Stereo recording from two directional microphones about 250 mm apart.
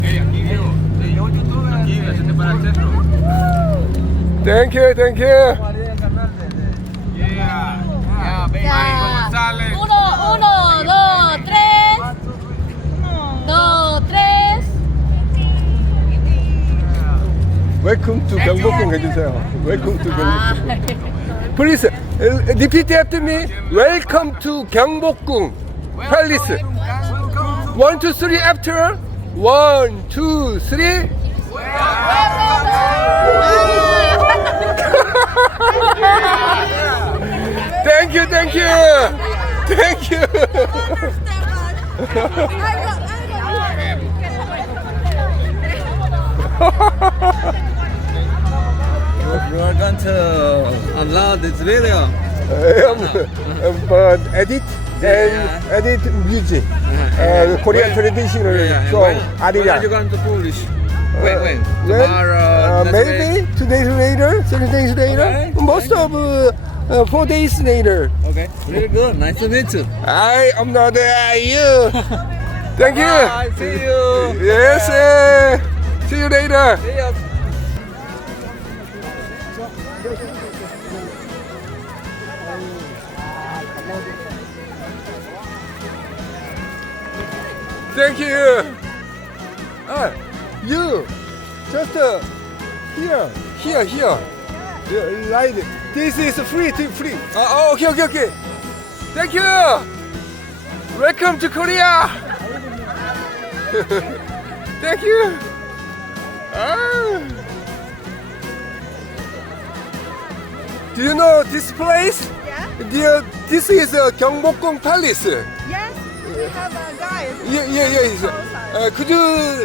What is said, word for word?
Hey, aquí Diego. Aquí, vete para el centro. Thank you, thank you. Yeah, yeah, baby. González. Uno, uno, dos, tres. Dos, tres. Welcome to 경복궁 해주세요. Welcome to 경복궁. Please repeat after me. Welcome to 경복궁 Palace. One, two, three. After one, two, three. Thank you, thank you, thank you. You are going to upload this video. Um, but edit and yeah. edit music. Uh, uh, Korean when, traditional yeah, yeah. song. When, when are you going to publish? When, when? Tomorrow? Uh, maybe two days later, three days later. Okay. Most of uh, uh, four days later. Okay, very good. Nice to meet you. I am not uh, you. Thank you. Bye. See you. Yes. Uh, see you later. See you. Thank you. Ah, you just uh, here, here, here. Yeah, right. This is free, free. Uh, oh, okay, okay, okay. Thank you. Welcome to Korea. Thank you. Ah. Do you know this place? Yeah. The, this is uh, 경복궁 Palace. Yes. We have a guide. Yeah, yeah, yeah. Uh, could you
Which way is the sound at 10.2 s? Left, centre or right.
Left.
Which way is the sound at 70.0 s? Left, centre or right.
Centre.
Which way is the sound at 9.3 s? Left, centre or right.
Centre.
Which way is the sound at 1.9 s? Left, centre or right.
Centre.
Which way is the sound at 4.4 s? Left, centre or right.
Centre.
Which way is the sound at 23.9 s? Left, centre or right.
Centre.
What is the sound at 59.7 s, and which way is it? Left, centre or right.
Speech, left.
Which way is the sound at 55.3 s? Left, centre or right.
Left.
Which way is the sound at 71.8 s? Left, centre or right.
Left.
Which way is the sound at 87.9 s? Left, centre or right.
Centre.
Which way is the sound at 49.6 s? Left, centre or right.
Left.